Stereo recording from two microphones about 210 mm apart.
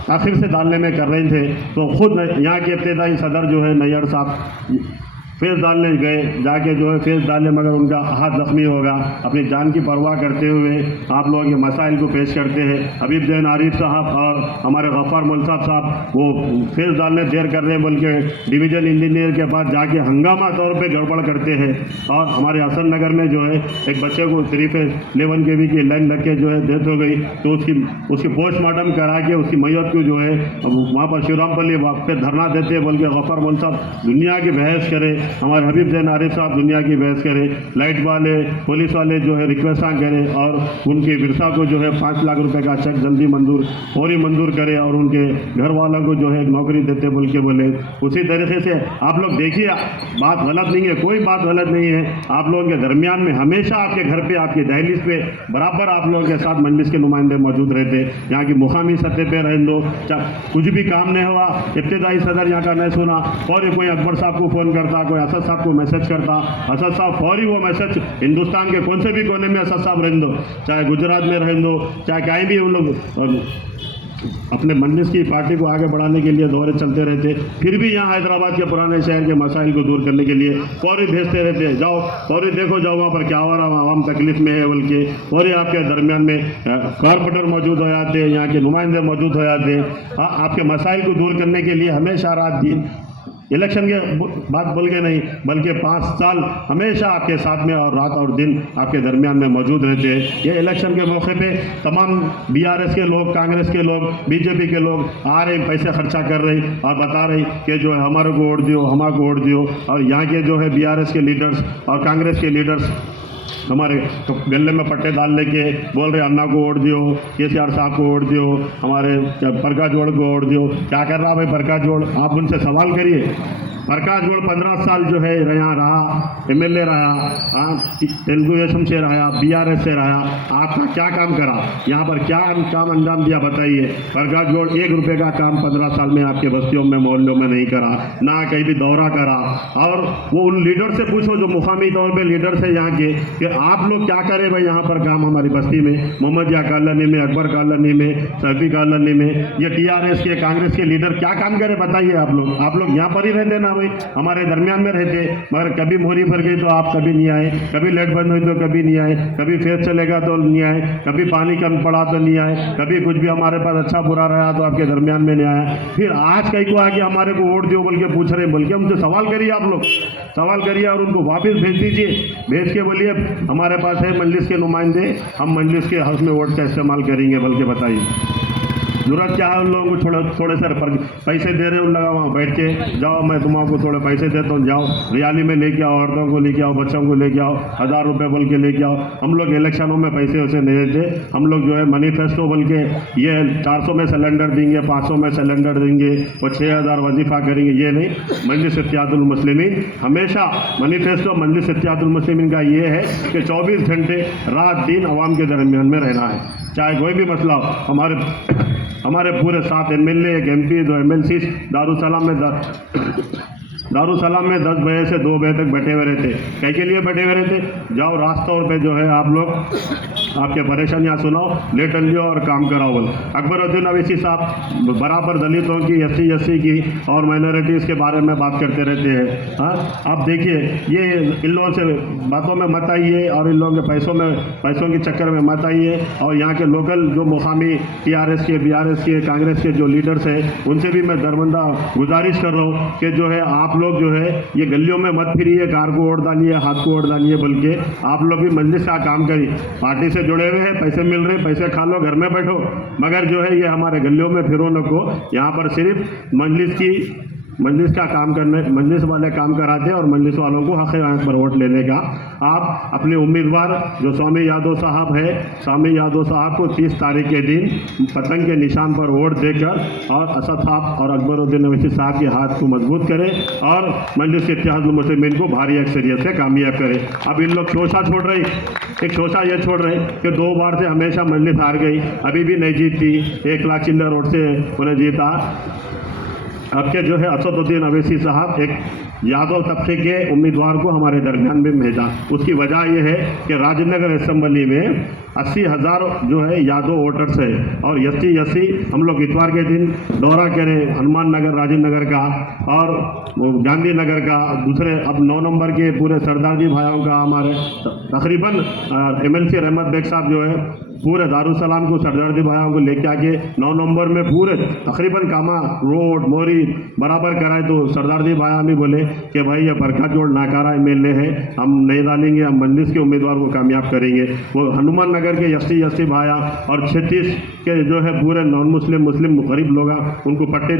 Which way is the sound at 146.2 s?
50° right (ahead or behind).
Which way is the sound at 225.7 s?
50° right (ahead or behind).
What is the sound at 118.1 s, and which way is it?
A man's voice, 50° right (ahead or behind).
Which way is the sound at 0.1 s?
50° right (ahead or behind).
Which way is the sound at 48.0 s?
50° right (ahead or behind).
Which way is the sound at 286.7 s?
50° right (ahead or behind).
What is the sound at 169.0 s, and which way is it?
A man's voice, 50° right (ahead or behind).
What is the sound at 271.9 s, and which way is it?
A man's voice, 50° right (ahead or behind).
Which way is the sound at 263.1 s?
50° right (ahead or behind).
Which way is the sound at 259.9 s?
50° right (ahead or behind).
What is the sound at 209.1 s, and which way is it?
A man's voice, 50° right (ahead or behind).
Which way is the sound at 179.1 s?
50° right (ahead or behind).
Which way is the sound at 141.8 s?
50° right (ahead or behind).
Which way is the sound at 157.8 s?
50° right (ahead or behind).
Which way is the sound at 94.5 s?
55° right (ahead or behind).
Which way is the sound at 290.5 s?
50° right (ahead or behind).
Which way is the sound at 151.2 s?
50° right (ahead or behind).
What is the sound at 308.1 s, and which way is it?
A man's voice, 50° right (ahead or behind).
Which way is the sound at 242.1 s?
50° right (ahead or behind).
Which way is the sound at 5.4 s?
45° right (ahead or behind).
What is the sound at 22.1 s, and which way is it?
A man's voice, 50° right (ahead or behind).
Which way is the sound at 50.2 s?
50° right (ahead or behind).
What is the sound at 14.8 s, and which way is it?
A man's voice, 50° right (ahead or behind).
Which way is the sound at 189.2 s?
50° right (ahead or behind).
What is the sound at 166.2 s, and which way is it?
A man's voice, 45° right (ahead or behind).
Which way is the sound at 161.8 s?
50° right (ahead or behind).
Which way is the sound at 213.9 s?
50° right (ahead or behind).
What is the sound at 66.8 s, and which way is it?
A man's voice, 50° right (ahead or behind).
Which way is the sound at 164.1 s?
50° right (ahead or behind).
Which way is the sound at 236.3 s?
50° right (ahead or behind).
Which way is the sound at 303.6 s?
50° right (ahead or behind).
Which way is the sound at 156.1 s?
50° right (ahead or behind).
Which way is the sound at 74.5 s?
50° right (ahead or behind).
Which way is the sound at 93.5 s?
50° right (ahead or behind).